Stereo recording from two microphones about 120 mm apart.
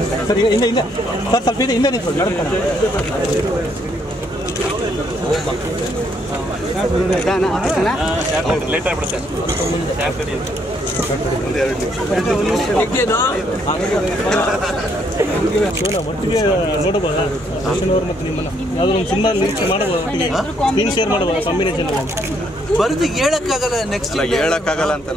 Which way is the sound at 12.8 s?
20° left (ahead or behind).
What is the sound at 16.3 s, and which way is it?
Speech, 35° left (ahead or behind).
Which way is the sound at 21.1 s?
40° left (ahead or behind).